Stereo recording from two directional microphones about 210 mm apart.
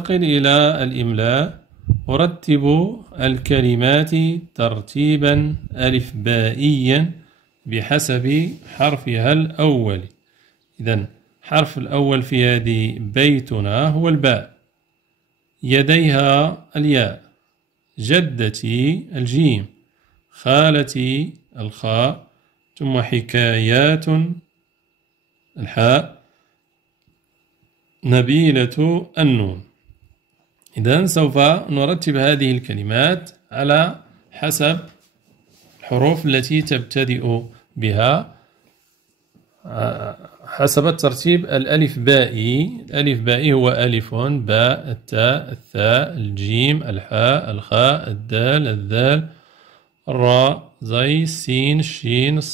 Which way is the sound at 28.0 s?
35° right (ahead or behind).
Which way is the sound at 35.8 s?
45° right (ahead or behind).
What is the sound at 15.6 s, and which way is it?
Speech, 35° right (ahead or behind).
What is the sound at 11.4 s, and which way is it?
Speech, 35° right (ahead or behind).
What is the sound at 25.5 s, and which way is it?
Speech, 40° right (ahead or behind).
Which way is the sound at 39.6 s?
20° right (ahead or behind).